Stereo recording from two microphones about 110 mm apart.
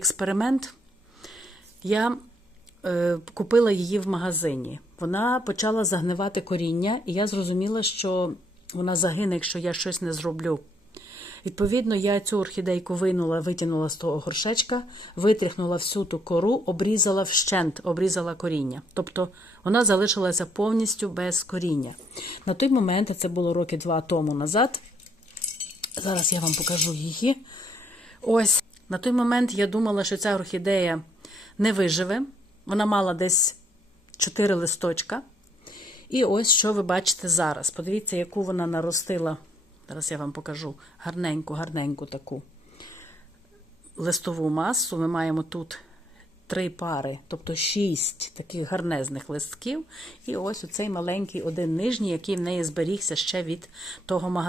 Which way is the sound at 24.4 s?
55° left (ahead or behind).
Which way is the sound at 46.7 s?
30° left (ahead or behind).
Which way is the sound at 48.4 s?
50° left (ahead or behind).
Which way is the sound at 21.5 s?
30° left (ahead or behind).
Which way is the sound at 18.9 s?
20° right (ahead or behind).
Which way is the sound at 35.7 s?
45° left (ahead or behind).